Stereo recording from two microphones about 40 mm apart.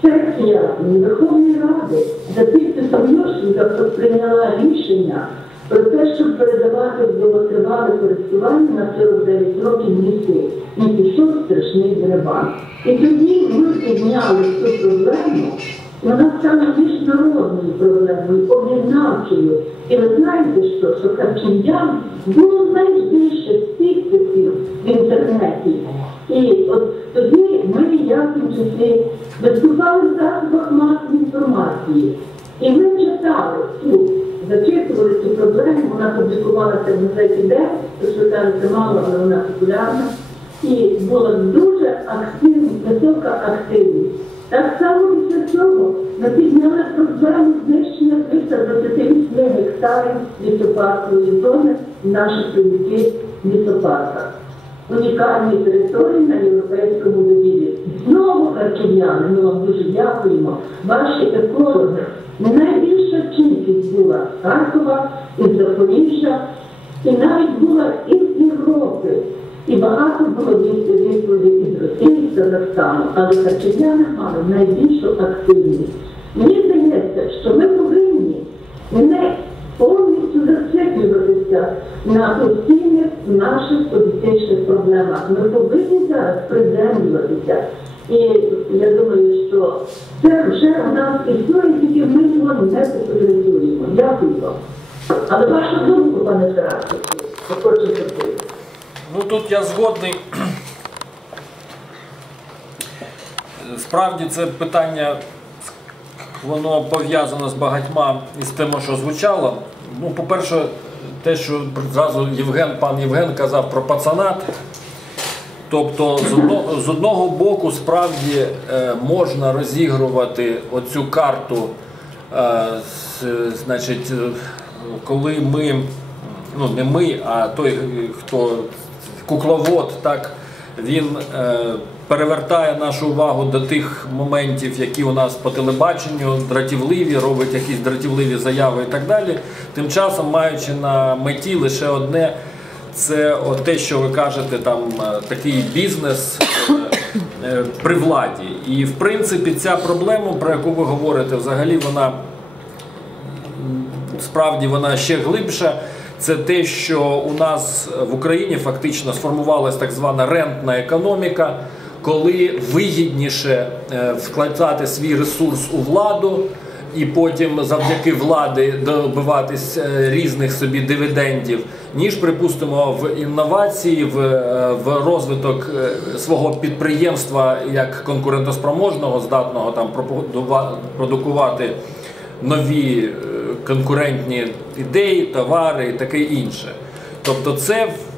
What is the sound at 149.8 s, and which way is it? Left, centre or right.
A man's voice, centre.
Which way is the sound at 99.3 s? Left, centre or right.
Centre.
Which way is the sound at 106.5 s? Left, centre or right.
Centre.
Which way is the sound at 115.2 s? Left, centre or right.
Centre.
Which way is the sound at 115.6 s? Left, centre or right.
Centre.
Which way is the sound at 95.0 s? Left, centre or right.
Centre.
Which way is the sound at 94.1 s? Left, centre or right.
Centre.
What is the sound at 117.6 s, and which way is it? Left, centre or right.
A man's voice, centre.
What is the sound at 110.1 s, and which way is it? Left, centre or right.
Speech, centre.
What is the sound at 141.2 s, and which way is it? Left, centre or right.
Speech, centre.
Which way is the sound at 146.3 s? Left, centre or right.
Centre.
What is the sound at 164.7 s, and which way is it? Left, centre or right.
A man's voice, centre.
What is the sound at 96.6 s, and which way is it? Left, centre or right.
Speech, right.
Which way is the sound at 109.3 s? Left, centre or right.
Centre.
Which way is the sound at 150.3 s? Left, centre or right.
Centre.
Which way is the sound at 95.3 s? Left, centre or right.
Centre.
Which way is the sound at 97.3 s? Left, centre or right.
Centre.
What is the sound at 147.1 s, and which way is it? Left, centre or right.
Speech, centre.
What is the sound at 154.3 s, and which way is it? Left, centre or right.
Speech, centre.